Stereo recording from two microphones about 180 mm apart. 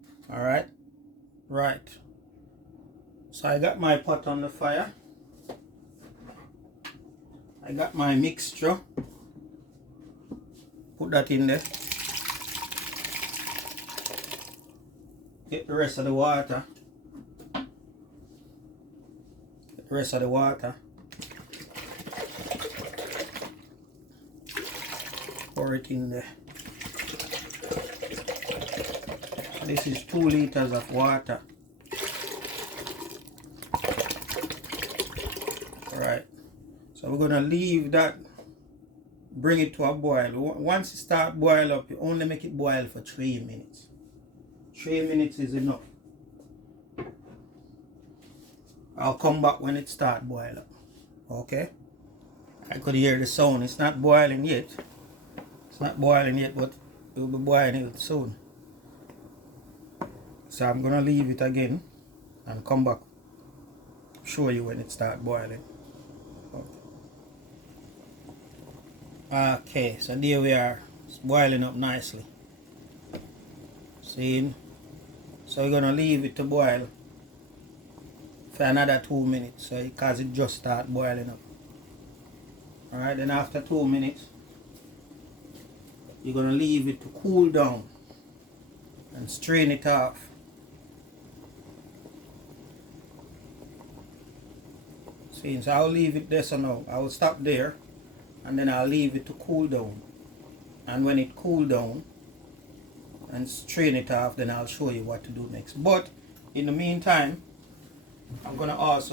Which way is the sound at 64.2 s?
60° right (ahead or behind).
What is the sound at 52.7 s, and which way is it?
Speech, 35° right (ahead or behind).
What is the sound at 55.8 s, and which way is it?
Speech, 55° right (ahead or behind).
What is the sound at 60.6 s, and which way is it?
Speech, 60° right (ahead or behind).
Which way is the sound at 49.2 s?
65° right (ahead or behind).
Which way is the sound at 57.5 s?
55° right (ahead or behind).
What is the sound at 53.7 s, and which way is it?
Speech, 60° right (ahead or behind).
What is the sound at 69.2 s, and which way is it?
Speech, 45° right (ahead or behind).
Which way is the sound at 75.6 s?
45° right (ahead or behind).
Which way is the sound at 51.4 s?
50° right (ahead or behind).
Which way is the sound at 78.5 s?
50° right (ahead or behind).